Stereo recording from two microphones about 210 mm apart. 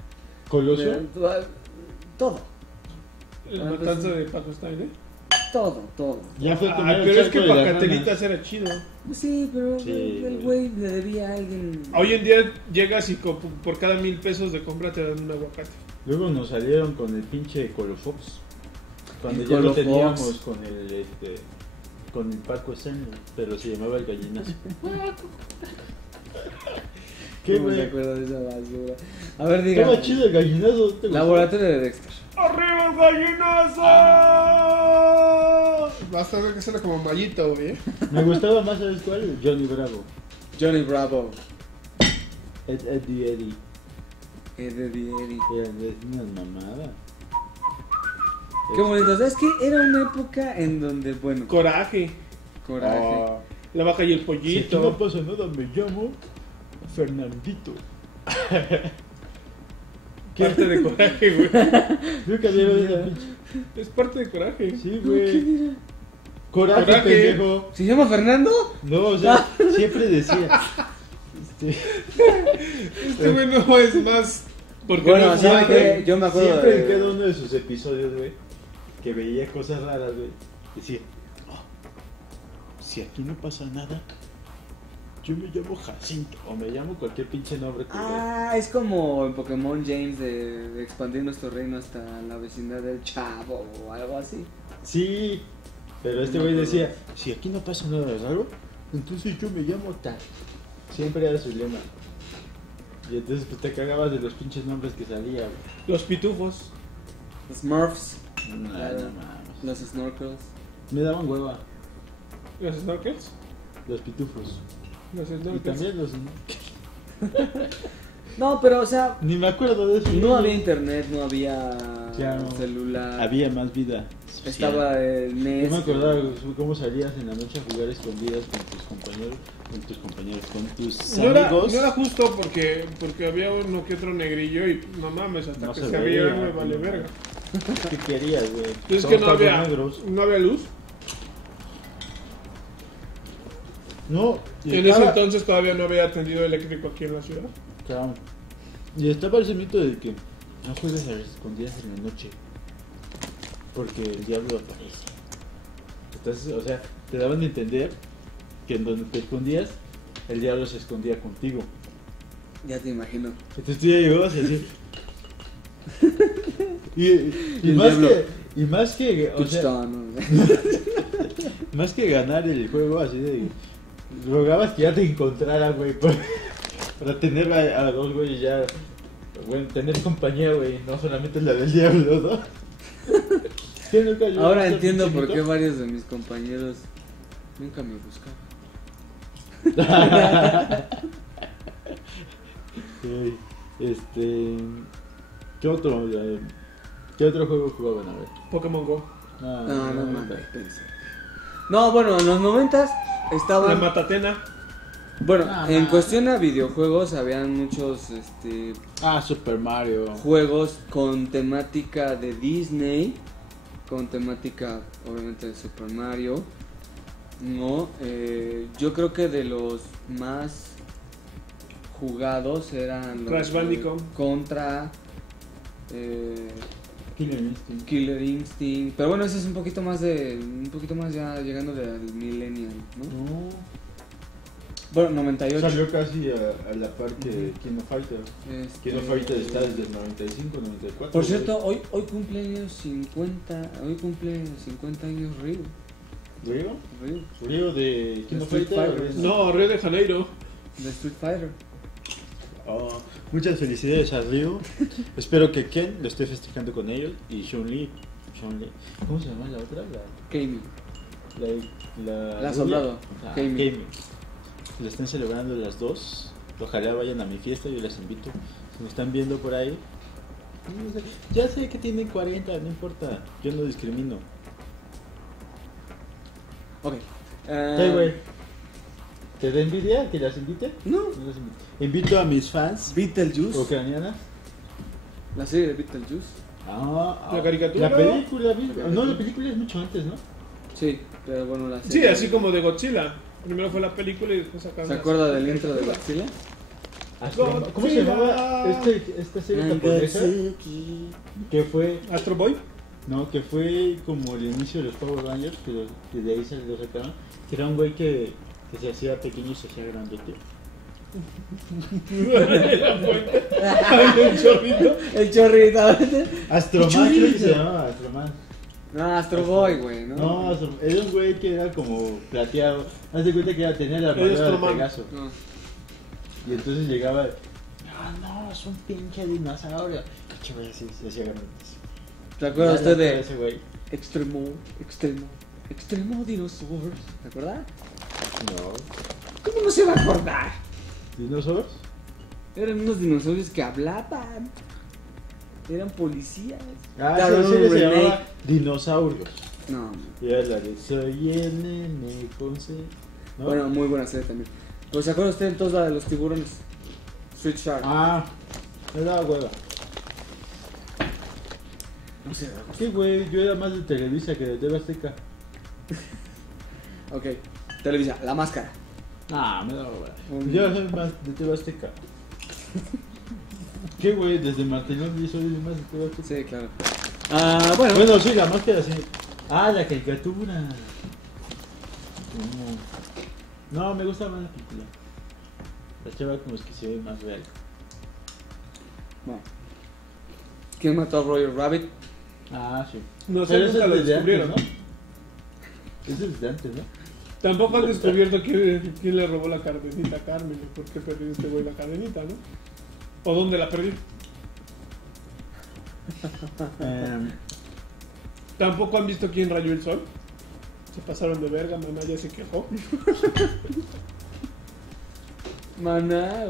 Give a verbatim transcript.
¿Coloso? Pero, todo. ¿La matanza de Paco Stanley? Todo, todo. Ya fue ah, pero es que Pacatelitas era chido. Sí, pero sí. El güey le debía a alguien. Hoy en día llegas y por cada mil pesos de compra te dan un aguacate. Luego nos salieron con el pinche Colofox. Cuando el ya Colo lo teníamos Fox. Con el este con el Paco Stanley, pero se llamaba el gallinazo. ¿Qué no me acuerdo de esa basura? A ver, diga. Estaba chido el gallinazo. Laboratorio de Dexter. ¡Arriba el gallinazo! Ah. Vas a ver que suena como mallito, güey. Me gustaba más, ¿sabes cuál? Johnny Bravo. Johnny Bravo. Ed, Eddie Eddie. Ed, Eddie Eddie. Es una mamada. Qué bonito. ¿Sabes qué? Era una época en donde, bueno... Coraje. Coraje. Oh. La vaca y el pollito. Si no pasa nada, me llamo Fernandito. ¿Qué parte de Coraje, güey? Creo que había es parte de Coraje. Sí, güey. Coraje, Coraje, pendejo. ¿Se llama Fernando? No, o sea, siempre decía. Este, este güey no es más. Porque bueno, no ¿sabes qué? Yo me acuerdo. Siempre de... en cada uno de sus episodios, güey, que veía cosas raras, güey, decía: oh, si aquí no pasa nada, yo me llamo Jacinto. O me llamo cualquier pinche nombre. Que ah, vea. Es como en Pokémon James de, de expandir nuestro reino hasta la vecindad del Chavo o algo así. Sí, pero este güey no, decía: si aquí no pasa nada de raro, entonces yo me llamo tal. Siempre era su lema. Y entonces pues te cagabas de los pinches nombres que salía, güey. Los pitufos. Los Smurfs. No, claro. No mames. Los Snorkels. Me daban hueva. ¿Los Snorkels? Los pitufos. Los Snorkels. Y también los Snorkels. No, pero o sea... Ni me acuerdo de eso. No había internet, no había claro. celular. Había más vida social. Estaba el N E S. Yo me acordaba cómo salías en la noche a jugar escondidas con tus compañeros. Con tus compañeros, con tus no amigos. Era, no era justo porque porque había uno que otro negrillo y no mames, hasta no que se, se veía, veía, me vale no, verga. ¿Qué querías, güey? Es que no había, no había luz. No. En estaba... ese entonces todavía no había tendido eléctrico aquí en la ciudad. Claro. Y estaba ese mito de que no juegues a las escondidas en la noche porque el diablo aparece. Entonces, o sea, te daban a entender que en donde te escondías, el diablo se escondía contigo. Ya te imagino. Entonces tú ya llegabas así. y, y, y, más que, y más que o sea, más que ganar el juego así de rogabas que ya te encontrara, güey, para, para tener a, a dos güeyes ya, bueno, tener compañía, güey, no solamente la del diablo, ¿no? Ahora entiendo por qué varios de mis compañeros nunca me buscaban. Sí, este, ¿qué otro, qué otro juego jugaban a ver? Pokémon Go. Ah, no, no, no, no, no, bueno, en los noventas estaban. La Matatena. Bueno, ah, en man. cuestión a videojuegos habían muchos, este, ah, Super Mario. Juegos con temática de Disney, con temática, obviamente, de Super Mario. No, eh, yo creo que de los más jugados eran Crash Bandicoot contra eh, Killer Instinct. Killer Instinct. Pero bueno, ese es un poquito más de. Un poquito más ya llegando del Millennial, ¿no? No. Bueno, noventa y ocho. Salió casi a, a la par que uh-huh. King of Fighters. Este... King of Fighters está desde el noventa y cinco, noventa y cuatro. Por cierto, hoy, hoy cumple años cincuenta. Hoy cumple cincuenta años Ryu. ¿Ryu? Ryu. ¿Ryu de King of Fighters? No, Río de Janeiro. De Street Fighter. Oh, muchas felicidades a Ryu. Espero que Ken lo esté festejando con ellos. Y Chun-Li. Chun-Li. ¿Cómo se llama la otra? La... Kami. La, la... la soldado. Ah, Kami. Kami. Lo estén celebrando las dos. Ojalá vayan a mi fiesta, yo les invito. Si me están viendo por ahí, ya sé que tienen cuarenta, no importa. Yo no discrimino. Ok. Uh... Hey, güey. ¿Te da envidia que las invite? No. no las invite. Invito a mis fans Beetlejuice ucraniana. La serie de Beetlejuice. Ah, la caricatura. La película. La película. No, la película es mucho antes, ¿no? Sí, pero bueno, la serie. Sí, así como de Godzilla. Primero fue la película y después sacaron. ¿Se acuerda del intro de Godzilla? ¿Cómo, ¿Cómo se llamaba este, esta serie japonesa? ¿Qué fue? ¿Astro Boy? No, que fue como el inicio de los Power Rangers, que desde ahí se lo sacaron. Que era un güey que, que se hacía pequeño y se hacía grandote. El chorrito. El chorrito. Astroman, creo que se llamaba Astroman. No, Astro Boy, güey, ¿no? No, era un güey que era como plateado. Haz de cuenta que era tener la armadura de Pegaso. No. Y entonces llegaba, no, no, es un pinche dinosaurio. Qué güey, así se hacía grandes. ¿Te acuerdas usted de ese güey? Extremo, extremo, extremo dinosaurs? ¿Te acuerdas? No. ¿Cómo no se va a acordar? ¿Dinosaurs? Eran unos dinosaurios que hablaban. Eran policías. Ah, claro, sí, se llamaba Dinosaurios. No. Y era la de Soy el nene Ponce. ¿No? Bueno, muy buena serie también. Pues se acuerda usted entonces la de los tiburones. Street Shark. Ah, era hueva. No sé. Sí, güey, yo era más de Televisa que de T V Azteca. Ok, Televisa, La Máscara. Ah, me da hueva. Um, yo soy más de T V Azteca. ¿Qué, güey? Desde Martinón y soy más de todo esto. Sí, claro. Ah, bueno. Bueno, sí, La Máscara, sí. Ah, la caricatura. No, no me gusta más la película. La chava como es que se ve más real. Bueno. ¿Quién mató a Roger Rabbit? Ah, sí. No sé, nunca lo descubrieron, ¿no? Eso es de antes, ¿no? Tampoco han descubierto quién, quién le robó la cadenita a Carmen. ¿Por qué perdió este güey la cadenita, no? ¿O dónde la perdí? um, ¿Tampoco han visto quién rayó el sol? Se pasaron de verga, Maná ya se quejó. Maná,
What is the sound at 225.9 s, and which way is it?
Speech, centre (ahead or behind).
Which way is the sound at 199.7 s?
5° right (ahead or behind).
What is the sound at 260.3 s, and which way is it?
Speech, centre (ahead or behind).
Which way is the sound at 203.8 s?
45° right (ahead or behind).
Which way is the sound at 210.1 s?
Centre (ahead or behind).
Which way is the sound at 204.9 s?
Centre (ahead or behind).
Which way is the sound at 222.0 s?
Centre (ahead or behind).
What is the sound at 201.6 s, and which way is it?
Speech, centre (ahead or behind).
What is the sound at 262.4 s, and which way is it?
Speech, centre (ahead or behind).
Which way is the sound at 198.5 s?
45° right (ahead or behind).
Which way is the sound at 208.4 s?
Centre (ahead or behind).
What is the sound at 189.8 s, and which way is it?
Speech, 25° left (ahead or behind).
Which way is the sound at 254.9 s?
25° left (ahead or behind).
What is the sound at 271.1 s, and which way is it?
Speech, 30° left (ahead or behind).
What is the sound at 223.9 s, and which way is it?
Speech, centre (ahead or behind).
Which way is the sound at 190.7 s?
25° left (ahead or behind).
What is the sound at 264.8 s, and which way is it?
Speech, 25° left (ahead or behind).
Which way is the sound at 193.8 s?
25° left (ahead or behind).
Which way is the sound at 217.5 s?
Centre (ahead or behind).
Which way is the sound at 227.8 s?
Centre (ahead or behind).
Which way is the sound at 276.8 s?
Centre (ahead or behind).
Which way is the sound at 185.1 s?
Centre (ahead or behind).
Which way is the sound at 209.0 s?
30° left (ahead or behind).